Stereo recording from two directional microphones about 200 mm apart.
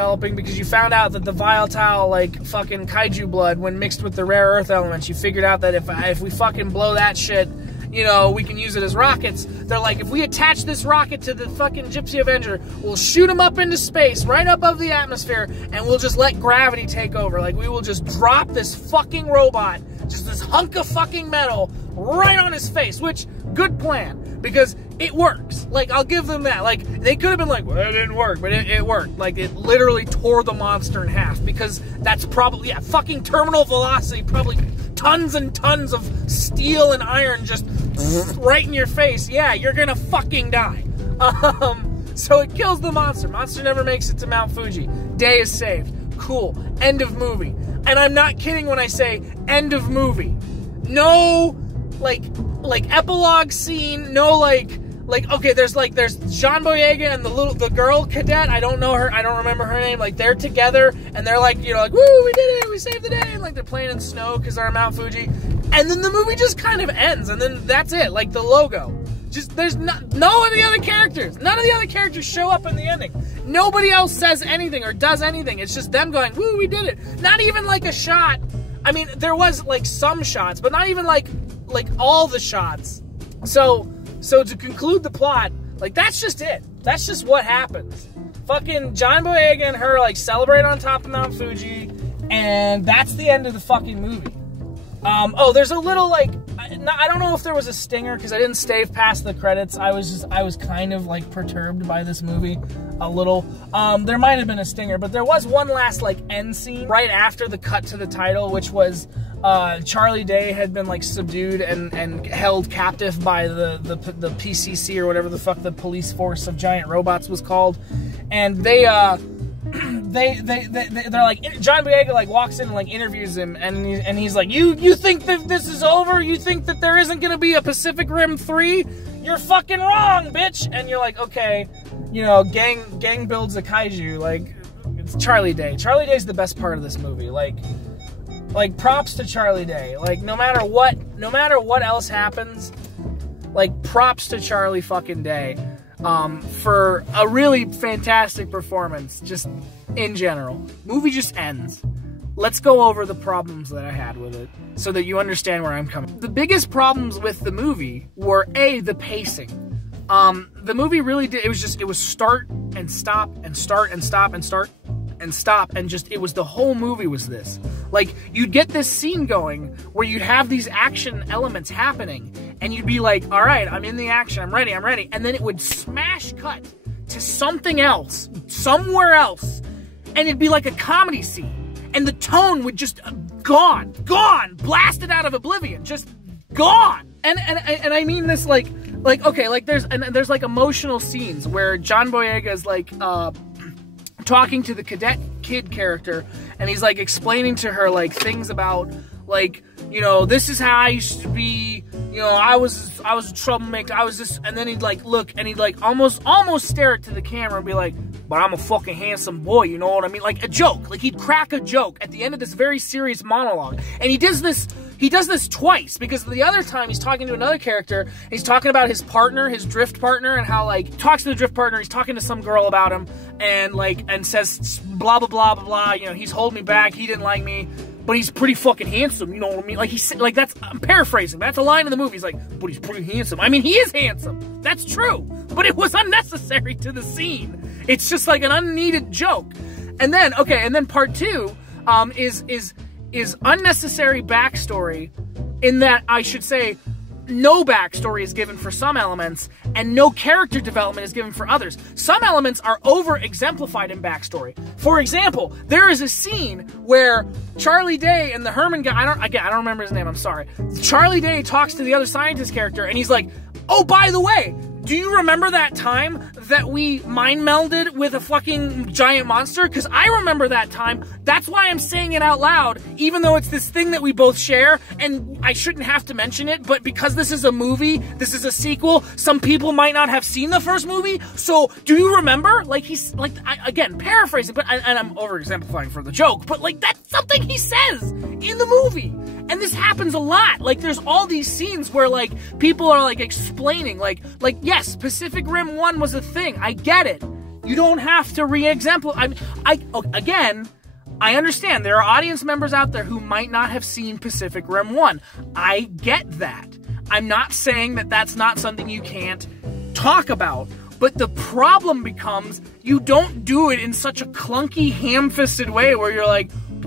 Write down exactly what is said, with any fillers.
developing because you found out that the volatile, like, fucking kaiju blood, when mixed with the rare earth elements, you figured out that if, if we fucking blow that shit, you know, we can use it as rockets. They're like, if we attach this rocket to the fucking Gypsy Avenger, we'll shoot him up into space, right above the atmosphere, and we'll just let gravity take over. Like, we will just drop this fucking robot, just this hunk of fucking metal, right on his face, which, good plan, because it works. Like, I'll give them that. Like, they could have been like, well, it didn't work, but it, it worked. Like, it literally tore the monster in half, because that's probably, yeah, fucking terminal velocity, probably tons and tons of steel and iron just right in your face. Yeah, you're gonna fucking die. Um, so it kills the monster. Monster never makes it to Mount Fuji. Day is saved. Cool. End of movie. And I'm not kidding when I say end of movie. No, like, like epilogue scene. No, like, like okay. There's like, there's Jean Boyega and the little, the girl cadet. I don't know her. I don't remember her name. Like, they're together and they're like, you know, like, woo, we did it. We saved the day. And like, they're playing in snow because they're on Mount Fuji. And then the movie just kind of ends. And then that's it. Like, the logo. Just, there's not, no of the other characters. None of the other characters show up in the ending. Nobody else says anything or does anything. It's just them going, woo, we did it. Not even like a shot. I mean, there was like some shots, but not even like, like all the shots. So, so to conclude the plot, like, that's just it. That's just what happens. Fucking John Boyega and her, like, celebrate on top of Mount Fuji, and that's the end of the fucking movie. Um, oh, there's a little, like, I, I don't know if there was a stinger, because I didn't stave past the credits. I was just, I was kind of, like, perturbed by this movie a little. Um, there might have been a stinger, but there was one last, like, end scene right after the cut to the title, which was, uh, Charlie Day had been, like, subdued and, and held captive by the, the, the P C C, or whatever the fuck the police force of giant robots was called. And they, uh... They, they, they, they're like, John Boyega, like, walks in and, like, interviews him, and, he, and he's like, you, you think that this is over? You think that there isn't gonna be a Pacific Rim three? You're fucking wrong, bitch! And you're like, okay, you know, gang, gang builds a kaiju, like, it's Charlie Day. Charlie Day's the best part of this movie, like, like, props to Charlie Day. Like, no matter what, no matter what else happens, like, props to Charlie fucking Day. Um, for a really fantastic performance, just in general. Movie just ends. Let's go over the problems that I had with it, so that you understand where I'm coming. The biggest problems with the movie were, A, the pacing. Um, the movie really did, it was just, it was start and stop and start and stop and start and stop, and just, it was, the whole movie was this. Like, you'd get this scene going, where you'd have these action elements happening, and you'd be like, all right, I'm in the action, I'm ready, I'm ready. And then it would smash cut to something else, somewhere else, and it'd be like a comedy scene. And the tone would just, uh, gone, gone, blasted out of oblivion, just gone. And, and, and I mean this like, like, okay, like there's, and there's like emotional scenes where John Boyega is like, uh, talking to the cadet kid character, and he's like explaining to her like things about like, you know, this is how I used to be, you know, I was I was a troublemaker, I was this, and then he'd like look and he'd like almost almost stare it to the camera and be like, but I'm a fucking handsome boy, you know what I mean? Like a joke, like he'd crack a joke at the end of this very serious monologue, and he does this. He does this twice, because the other time he's talking to another character, he's talking about his partner, his drift partner, and how, like, talks to the drift partner, he's talking to some girl about him, and, like, and says blah, blah, blah, blah, blah, you know, he's holding me back, he didn't like me, but he's pretty fucking handsome, you know what I mean? Like, he's, like, that's, I'm paraphrasing, that's a line in the movie, he's like, but he's pretty handsome. I mean, he is handsome, that's true, but it was unnecessary to the scene. It's just, like, an unneeded joke. And then, okay, and then part two, um, is, is, is unnecessary backstory, in that I should say no backstory is given for some elements and no character development is given for others. Some elements are over exemplified in backstory. For example, there is a scene where Charlie Day and the Herman guy, I don't again I don't remember his name, I'm sorry. Charlie Day talks to the other scientist character and he's like, "Oh, by the way, do you remember that time that we mind melded with a fucking giant monster? Because I remember that time. That's why I'm saying it out loud, even though it's this thing that we both share, and I shouldn't have to mention it, but because this is a movie, this is a sequel, some people might not have seen the first movie, so do you remember?" Like, he's, like, I, again, paraphrasing, but I, and I'm over-exemplifying for the joke, but, like, that's something he says in the movie. And this happens a lot. Like, there's all these scenes where, like, people are, like, explaining, like, like, yes, Pacific Rim one was a thing. I get it. You don't have to re-exemplify. I mean, I, again, I understand there are audience members out there who might not have seen Pacific Rim one. I get that. I'm not saying that that's not something you can't talk about. But the problem becomes you don't do it in such a clunky, ham-fisted way where you're like,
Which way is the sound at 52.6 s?
15° left (ahead or behind).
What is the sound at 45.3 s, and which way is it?
Speech, 15° left (ahead or behind).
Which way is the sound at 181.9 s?
10° left (ahead or behind).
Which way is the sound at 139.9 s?
15° left (ahead or behind).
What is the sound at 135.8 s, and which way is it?
Speech, 20° left (ahead or behind).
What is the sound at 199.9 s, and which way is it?
A woman's voice, 10° left (ahead or behind).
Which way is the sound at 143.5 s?
20° left (ahead or behind).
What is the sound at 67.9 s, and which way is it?
Speech, 15° left (ahead or behind).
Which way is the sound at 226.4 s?
10° left (ahead or behind).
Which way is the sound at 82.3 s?
20° left (ahead or behind).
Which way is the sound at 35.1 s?
15° left (ahead or behind).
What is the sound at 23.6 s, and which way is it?
Speech, 15° left (ahead or behind).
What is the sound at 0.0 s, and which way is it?
Speech, 15° left (ahead or behind).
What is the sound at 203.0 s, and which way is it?
Speech, 5° left (ahead or behind).